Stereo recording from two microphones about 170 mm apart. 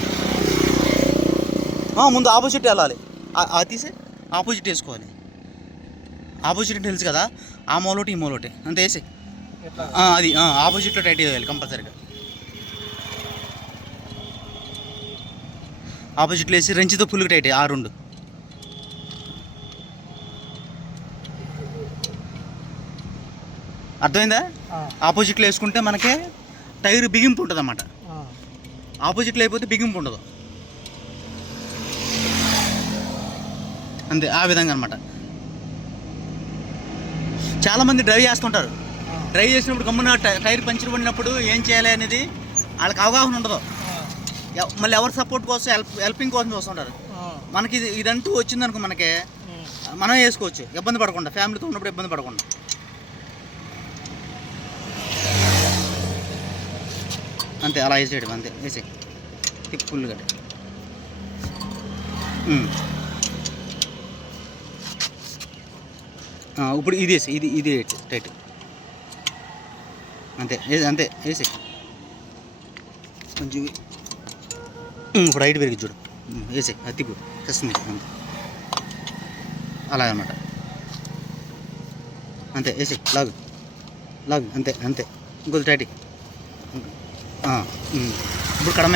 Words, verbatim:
ముందు ఆపోజిట్ వెళ్ళాలి, అది తీసే ఆపోజిట్ వేసుకోవాలి. ఆపోజిట్ తెలుసు కదా, ఆ మూలోటి ఈ మూలోటి అంతే వేసి అది ఆపోజిట్లో టైట్ చేయాలి కంపల్సరీగా. ఆపోజిట్లో వేసి రెంచితో ఫుల్గా టైట్ ఆ రెండు. అర్థమైందా? ఆపోజిట్లో వేసుకుంటే మనకే టైర్ బిగింపు ఉంటుంది అన్నమాట. ఆపోజిట్లో అయిపోతే బిగింపు ఉండదు. అంతే, ఆ విధంగా అనమాట. చాలామంది డ్రైవ్ చేస్తుంటారు. డ్రైవ్ చేసినప్పుడు గమ్మున టైర్ పంచర్ పడినప్పుడు ఏం చేయాలి అనేది వాళ్ళకి అవగాహన ఉండదు. మళ్ళీ ఎవరి సపోర్ట్ కోసం హెల్ప్ హెల్పింగ్ కోసం చూస్తుంటారు. మనకి ఇది ఇదంటూ వచ్చిందనుకో మనకి మనం వేసుకోవచ్చు ఇబ్బంది పడకుండా, ఫ్యామిలీతో ఉన్నప్పుడు ఇబ్బంది పడకుండా. అంతే, అలా వేసేయడం అంతే. వేసే తిప్పు ఫుల్గా. ఇప్పుడు ఇది వేసి ఇది ఇది టైట్ అంతే అంతే వేసే కొంచెం. ఇప్పుడు హైట్ పెరిగి చూడు, వేసే అది తిప్పు కస్తుంది అంతే. అలాగనమాట అంతే. వేసే లాగు లాగు అంతే అంతే. ఇంకొద్ది టైట్. ఇప్పుడు కడమ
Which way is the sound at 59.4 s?
10° left (ahead or behind).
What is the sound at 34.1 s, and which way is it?
A man's voice, 25° left (ahead or behind).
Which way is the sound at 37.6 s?
20° left (ahead or behind).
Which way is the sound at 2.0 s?
20° left (ahead or behind).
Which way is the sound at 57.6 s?
10° left (ahead or behind).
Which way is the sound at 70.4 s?
15° left (ahead or behind).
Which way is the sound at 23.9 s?
25° left (ahead or behind).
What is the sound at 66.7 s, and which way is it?
Speech, 10° left (ahead or behind).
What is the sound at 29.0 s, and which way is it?
A man's voice, 15° left (ahead or behind).